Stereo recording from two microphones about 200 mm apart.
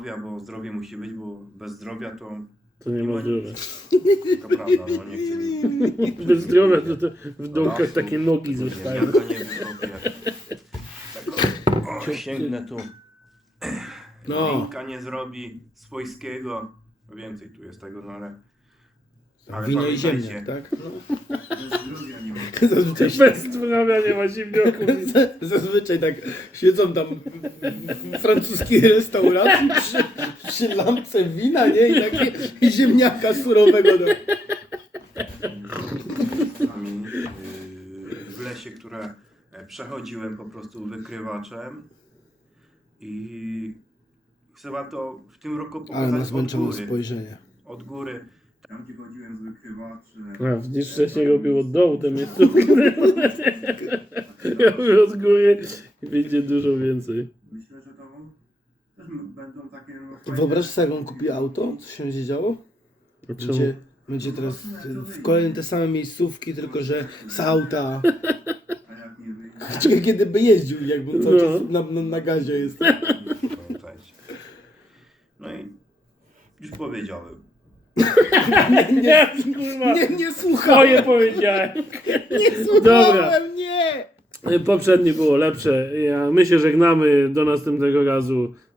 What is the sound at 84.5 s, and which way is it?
A man's voice, 15° right (ahead or behind).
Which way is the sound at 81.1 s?
15° right (ahead or behind).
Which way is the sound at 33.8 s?
10° right (ahead or behind).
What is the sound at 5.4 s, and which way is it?
Speech, 15° left (ahead or behind).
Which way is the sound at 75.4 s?
5° right (ahead or behind).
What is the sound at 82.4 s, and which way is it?
Speech, 20° left (ahead or behind).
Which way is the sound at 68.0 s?
10° right (ahead or behind).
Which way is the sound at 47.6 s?
Centre (ahead or behind).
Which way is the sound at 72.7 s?
10° right (ahead or behind).